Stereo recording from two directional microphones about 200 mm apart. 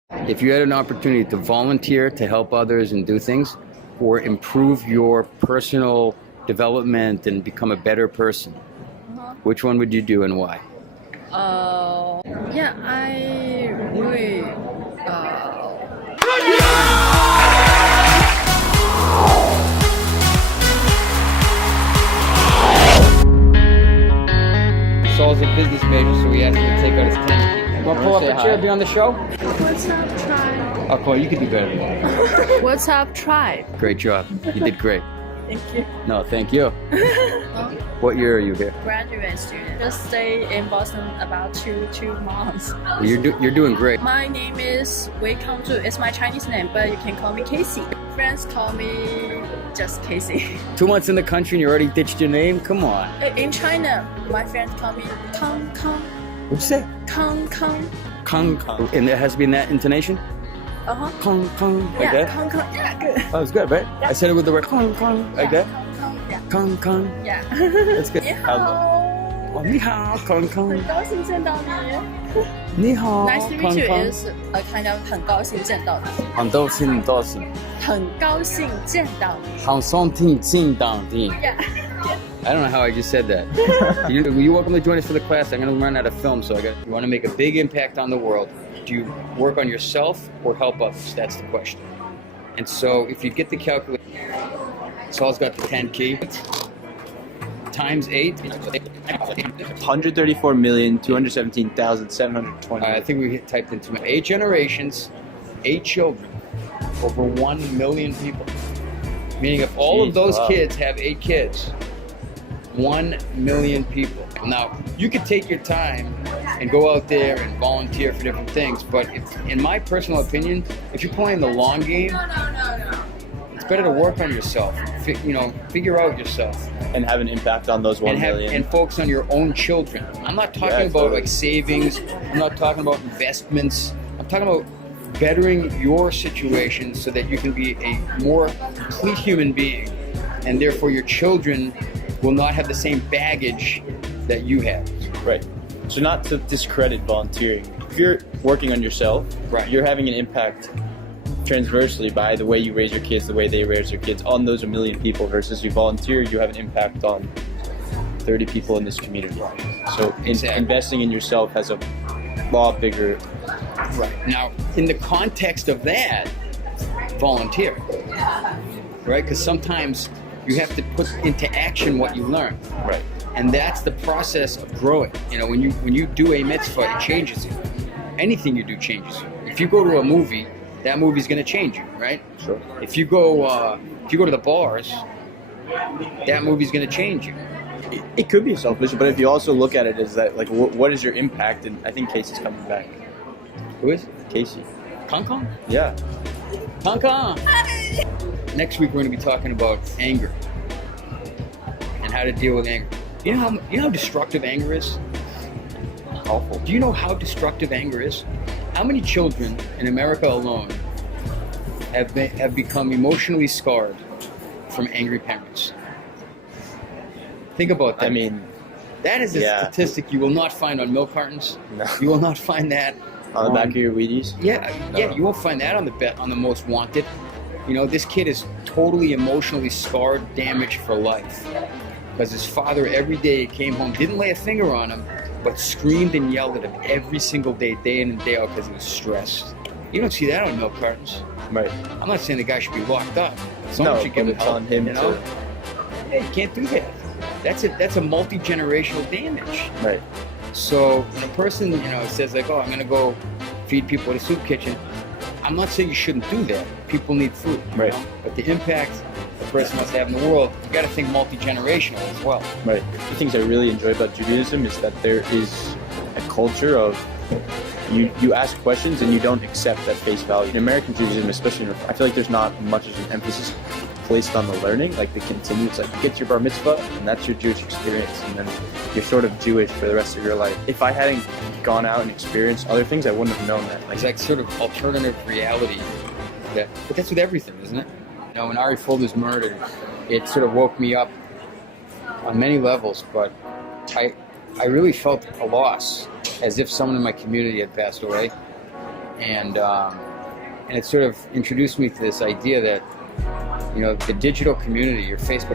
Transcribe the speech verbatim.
If you had an opportunity to volunteer, to help others and do things, or improve your personal development and become a better person, uh-huh. which one would you do and why? Uh, yeah, I really... Uh, Saul's a business major, so we asked him to take out his tent. You want to pull up a chair, be on the show? What's up, Tribe? Oh, cool, you could do better than that. What's up, Tribe? Great job. You did great. Thank you. No, thank you. What year are you here? Graduate student. Just stay in Boston about two two months. Well, you're do you're doing great. My name is Wei Kangzhu. It's my Chinese name, but you can call me Casey. Friends call me just Casey. Two months in the country and you already ditched your name? Come on. In China, my friends call me Kang Kang. What'd you say? Kang Kang. Kang Kang. And there has to be in that intonation? Uh-huh. Kong, Kong, like yeah, that? Kong, Kong, yeah, good. Oh, it's good, right? Yeah. I said it with the word Kong, Kong, like yeah, that? Kong, Kong, yeah. Kong, Kong. Yeah. That's good. 你好. Oh, 你好, Kong, Kong. 很高兴见到你. 你好, Nice to meet you is a kind of 很高兴见到你. 很高兴, 很高兴. 很高兴见到你. 很高兴见到你. Yeah. I don't know how I just said that. you, you're welcome to join us for the class. I'm going to learn how to film, so I got. You want to make a big impact on the world. Do you work on yourself or help others? That's the question. And so if you get the calculator, Saul's got the ten key. Times eight. one hundred thirty-four million, two hundred seventeen thousand, seven hundred twenty. Uh, I think we typed into eight generations, eight children, over one million people. Meaning if all Jeez, of those wow. kids have eight kids, one million people. Now, you could take your time and go out there and volunteer for different things, but if, in my personal opinion, if you're playing the long game, no, no, no, no. it's better to work on yourself. Fi you know, figure out yourself. And have an impact on those one and have, million. And focus on your own children. I'm not talking yeah, about totally. like savings. I'm not talking about investments. I'm talking about bettering your situation so that you can be a more complete human being, and therefore your children will not have the same baggage that you have. Right. So not to discredit volunteering. If you're working on yourself, right. you're having an impact transversely by the way you raise your kids, the way they raise their kids on those a million people, versus you volunteer, you have an impact on thirty people in this community. So exactly. in, investing in yourself has a lot bigger Right. Now, in the context of that, volunteer. Right? Because sometimes you have to put into action what you learn. Right. And that's the process of growing. You know, when you when you do a mitzvah, it changes you. Anything you do changes you. If you go to a movie, that movie's going to change you, right? Sure. If you go uh, if you go to the bars, that movie's going to change you. It, it could be selfish, but if you also look at it as that, like, what, what is your impact? And I think Casey's coming back. Who is? Casey. Kong Kong? Yeah. Kong Kong! Next week we're going to be talking about anger and how to deal with anger. You know how you know how destructive anger is? Awful. Do you know how destructive anger is? How many children in America alone have been, have become emotionally scarred from angry parents? Think about that. I mean, that is a yeah. statistic you will not find on milk cartons. No. You will not find that on the um, back of your Wheaties. Yeah, no. yeah, you won't find that on the be- on the most wanted. You know, this kid is totally emotionally scarred, damaged for life, because his father every day came home, didn't lay a finger on him, but screamed and yelled at him every single day, day in and day out, because he was stressed. You don't see that on milk cartons. Right. I'm not saying the guy should be locked up. Someone no, should give him help. On him you know? To... Yeah, you can't do that. That's a that's a multi-generational damage. Right. So when a person, you know, says like, "Oh, I'm gonna go feed people at a soup kitchen," I'm not saying you shouldn't do that. People need food. Right. You know? But the impact the person must have in the world, you got to think multi-generational as well. Right. The things I really enjoy about Judaism is that there is a culture of you you ask questions and you don't accept at face value. In American Judaism, especially, I feel like there's not much of an emphasis placed on the learning, like the continue. It's like you get to your bar mitzvah and that's your Jewish experience, and then you're sort of Jewish for the rest of your life. If I hadn't gone out and experienced other things, I wouldn't have known that. Like, it's like sort of alternative reality. That, but that's with everything, isn't it? You know, when Ari Fulder's murdered, it sort of woke me up on many levels, but I I really felt a loss, as if someone in my community had passed away. And um, and it sort of introduced me to this idea that, you know, the digital community, your Facebook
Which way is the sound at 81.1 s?
40° right (ahead or behind).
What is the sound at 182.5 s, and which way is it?
A man's voice, 25° right (ahead or behind).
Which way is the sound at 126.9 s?
20° right (ahead or behind).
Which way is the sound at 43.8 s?
50° right (ahead or behind).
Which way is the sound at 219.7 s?
40° right (ahead or behind).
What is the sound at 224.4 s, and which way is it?
Speech, 35° right (ahead or behind).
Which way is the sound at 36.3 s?
25° right (ahead or behind).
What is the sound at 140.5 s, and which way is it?
Speech, 40° right (ahead or behind).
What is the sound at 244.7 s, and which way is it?
Speech, 20° right (ahead or behind).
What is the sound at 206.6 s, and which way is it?
Speech, 40° right (ahead or behind).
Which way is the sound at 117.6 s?
35° right (ahead or behind).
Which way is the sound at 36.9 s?
50° right (ahead or behind).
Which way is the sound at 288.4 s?
25° right (ahead or behind).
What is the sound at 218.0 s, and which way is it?
Speech, 20° right (ahead or behind).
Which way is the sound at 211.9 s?
35° right (ahead or behind).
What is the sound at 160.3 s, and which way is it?
Speech, 35° right (ahead or behind).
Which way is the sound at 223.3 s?
20° right (ahead or behind).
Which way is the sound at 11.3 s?
50° right (ahead or behind).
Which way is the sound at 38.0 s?
15° right (ahead or behind).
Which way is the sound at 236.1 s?
35° right (ahead or behind).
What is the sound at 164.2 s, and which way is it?
Speech, 35° right (ahead or behind).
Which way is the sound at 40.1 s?
50° right (ahead or behind).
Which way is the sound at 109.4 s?
40° right (ahead or behind).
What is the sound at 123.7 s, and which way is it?
Speech, 40° right (ahead or behind).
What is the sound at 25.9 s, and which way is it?
Speech, 30° right (ahead or behind).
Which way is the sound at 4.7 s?
55° right (ahead or behind).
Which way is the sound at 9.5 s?
50° right (ahead or behind).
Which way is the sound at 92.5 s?
35° right (ahead or behind).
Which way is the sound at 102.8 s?
35° right (ahead or behind).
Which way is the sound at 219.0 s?
35° right (ahead or behind).